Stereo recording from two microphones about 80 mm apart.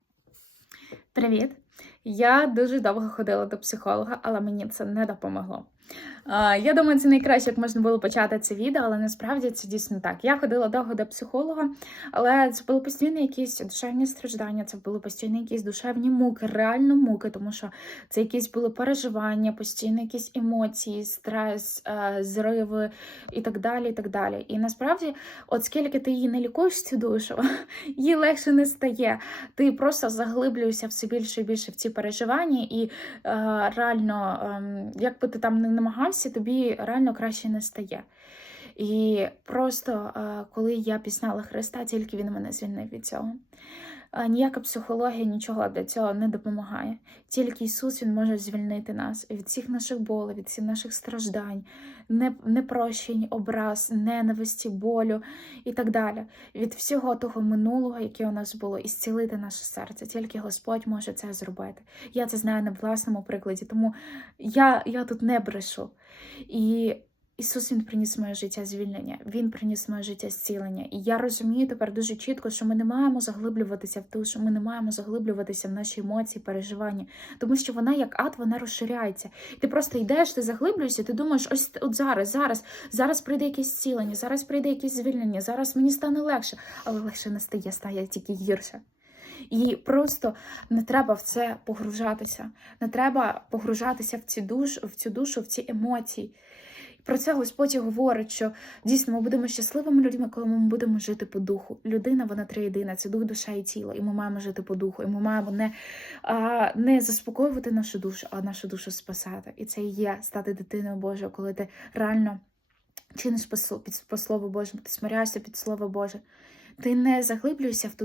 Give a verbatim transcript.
Привіт! Я дуже довго ходила до психолога, але мені це не допомогло. Я думаю, це найкраще, як можна було почати це відео, але насправді це дійсно так. Я ходила довго до психолога, але це були постійно якісь душевні страждання, це були постійно якісь душевні муки, реально муки, тому що це якісь були переживання, постійно якісь емоції, стрес, зриви і так далі, і так далі. І насправді, от скільки ти її не лікуєш, цю душу, їй легше не стає. Ти просто заглиблюєшся все більше і більше в ці переживання, і реально, як би ти там не намагався, тобі реально краще не стає. І просто, коли я пізнала Христа, тільки Він мене звільнив від цього. Ніяка психологія нічого для цього не допомагає. Тільки Ісус, Він може звільнити нас від всіх наших болей, від всіх наших страждань, непрощень, образ, ненависті, болю і так далі. Від всього того минулого, яке у нас було, і зцілити наше серце. Тільки Господь може це зробити. Я це знаю на власному прикладі, тому я, я тут не брешу. І Ісус, Він приніс в моє життя звільнення, Він приніс в моє життя зцілення. І я розумію тепер дуже чітко, що ми не маємо заглиблюватися в душу, ми не маємо заглиблюватися в наші емоції, переживання. Тому що вона, як ад, вона розширяється. Ти просто йдеш, ти заглиблюєшся, ти думаєш, ось от зараз, зараз, зараз прийде якесь зцілення, зараз прийде якесь звільнення, зараз мені стане легше. Але легше не стає, стає тільки гірше. І просто не треба в це погружатися. Не треба погружатися в цю душу, в цю душу, в ці емоції. Про це Господь говорить, що дійсно ми будемо щасливими людьми, коли ми будемо жити по духу. Людина, вона триєдина, це дух, душа і тіло, і ми маємо жити по духу, і ми маємо не, а, не заспокоювати нашу душу, а нашу душу спасати. І це і є стати дитиною Божою, коли ти реально чиниш по, по Слову Божому, ти смиряєшся під Слово Боже. Ти не заглиблюєшся в ту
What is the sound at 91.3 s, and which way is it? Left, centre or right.
Speech, centre.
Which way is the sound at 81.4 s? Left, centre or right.
Right.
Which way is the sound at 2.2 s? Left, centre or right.
Right.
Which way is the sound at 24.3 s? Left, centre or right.
Centre.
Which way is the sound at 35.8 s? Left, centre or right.
Centre.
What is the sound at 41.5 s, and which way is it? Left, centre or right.
Speech, right.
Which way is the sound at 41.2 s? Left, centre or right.
Centre.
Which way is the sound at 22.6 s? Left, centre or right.
Right.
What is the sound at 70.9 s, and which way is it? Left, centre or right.
Speech, right.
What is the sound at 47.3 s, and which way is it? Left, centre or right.
Speech, right.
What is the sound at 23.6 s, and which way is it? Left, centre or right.
Speech, right.